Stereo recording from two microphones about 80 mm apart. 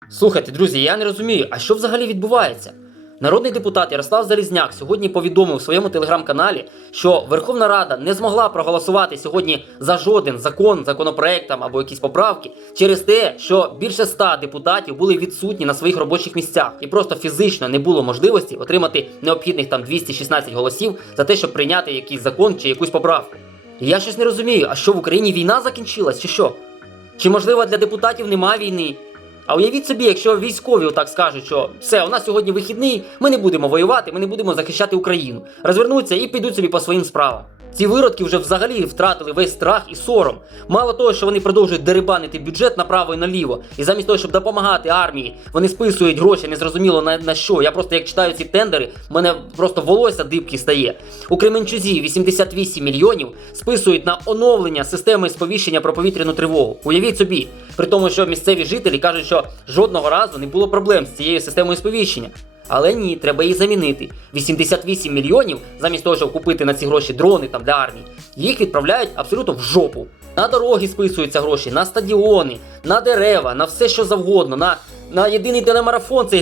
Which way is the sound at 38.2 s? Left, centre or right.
Left.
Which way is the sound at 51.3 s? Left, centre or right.
Left.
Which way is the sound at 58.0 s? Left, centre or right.
Left.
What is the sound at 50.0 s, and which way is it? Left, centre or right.
Speech, left.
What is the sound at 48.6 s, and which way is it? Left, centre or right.
Speech, left.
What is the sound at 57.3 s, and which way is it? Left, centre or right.
Speech, left.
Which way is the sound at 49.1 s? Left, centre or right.
Left.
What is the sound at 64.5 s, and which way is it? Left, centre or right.
Speech, left.